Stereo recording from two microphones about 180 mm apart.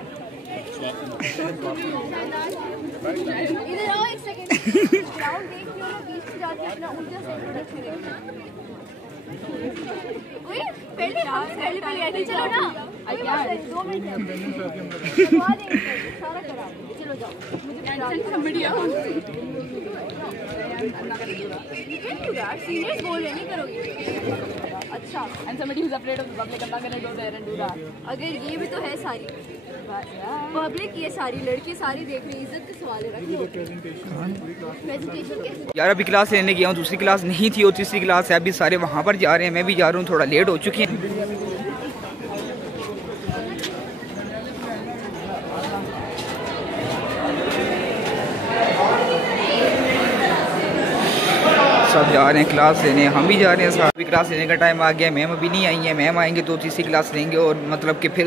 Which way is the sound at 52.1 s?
Centre (ahead or behind).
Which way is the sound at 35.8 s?
5° left (ahead or behind).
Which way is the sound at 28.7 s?
10° left (ahead or behind).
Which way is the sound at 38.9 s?
5° left (ahead or behind).